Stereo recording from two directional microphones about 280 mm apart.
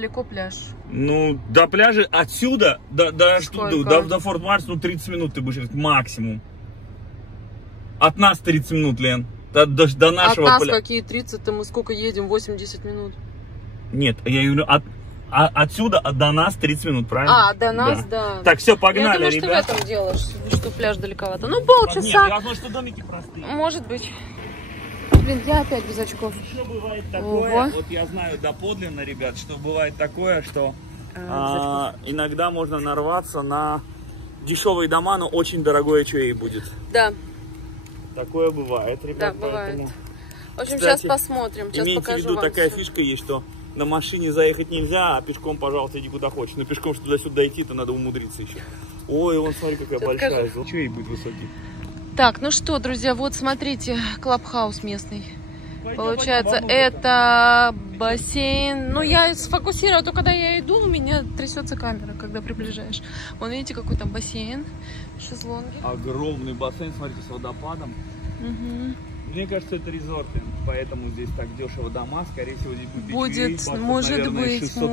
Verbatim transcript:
Далеко пляж? Ну, до пляжа отсюда, до, до, до, до Форт Марс, ну, тридцать минут ты будешь максимум. От нас тридцать минут, Лен. До, до, до нашего пляжа. От нас пля... какие тридцать-то, мы сколько едем? восемьдесят минут. Нет, я говорю, от, а, отсюда до нас тридцать минут, правильно? А, до нас, да. да. Так, все, погнали, ребята. Я думаю, что в этом дело, что, что пляж далековато. Ну, полчаса. Нет, я думаю, что домики простые. Может быть. Блин, я опять без очков. Еще бывает такое, Ого. вот я знаю доподлинно, ребят, что бывает такое, что а, а, иногда можно нарваться на дешевые дома, но очень дорогое что и будет. Да. Такое бывает, ребят. Да, бывает. Поэтому... В общем, Кстати, сейчас посмотрим. Сейчас имейте покажу в виду, такая все. фишка есть, что на машине заехать нельзя, а пешком, пожалуйста, иди куда хочешь. Но пешком, что туда-сюда дойти, то надо умудриться еще. Ой, вон, смотри, какая сейчас большая. Что и будет высокий. Так, ну что, друзья, вот смотрите, клабхаус местный. Пойдем, Получается, пойдем, это бассейн. Ну, я сфокусировала, то когда я иду, у меня трясется камера, когда приближаешь. Вон, видите, какой там бассейн, шезлонги. Огромный бассейн, смотрите, с водопадом. Угу. Мне кажется, это резорты, поэтому здесь так дешево дома. Скорее всего, здесь будет, будет может наверное, быть.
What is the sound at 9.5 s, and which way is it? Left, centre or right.
Speech, centre.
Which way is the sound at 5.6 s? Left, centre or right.
Centre.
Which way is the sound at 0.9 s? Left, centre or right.
Left.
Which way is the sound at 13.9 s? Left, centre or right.
Centre.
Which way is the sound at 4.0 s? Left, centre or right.
Centre.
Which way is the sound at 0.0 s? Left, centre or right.
Centre.